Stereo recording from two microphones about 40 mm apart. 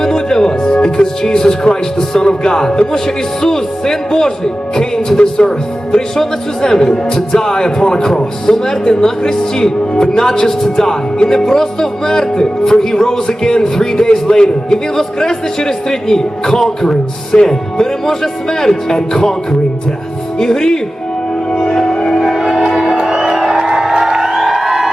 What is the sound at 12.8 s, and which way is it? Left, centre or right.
A man's voice, centre.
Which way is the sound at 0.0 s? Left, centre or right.
Centre.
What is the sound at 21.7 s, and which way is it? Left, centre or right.
Music, centre.